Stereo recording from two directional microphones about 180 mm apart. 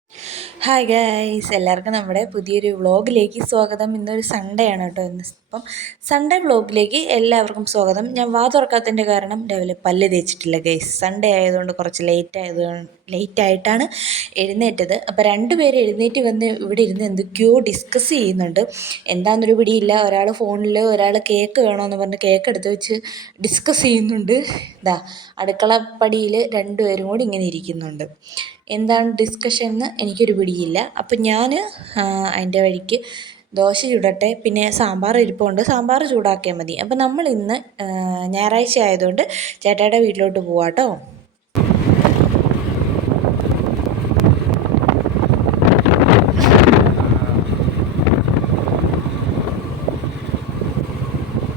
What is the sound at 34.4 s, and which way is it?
A woman's voice, 45° right (ahead or behind).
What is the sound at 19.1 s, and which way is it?
A woman's voice, 25° right (ahead or behind).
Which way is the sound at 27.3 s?
30° right (ahead or behind).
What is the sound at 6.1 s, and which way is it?
A woman's voice, 40° right (ahead or behind).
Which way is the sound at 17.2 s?
35° right (ahead or behind).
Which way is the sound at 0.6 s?
35° right (ahead or behind).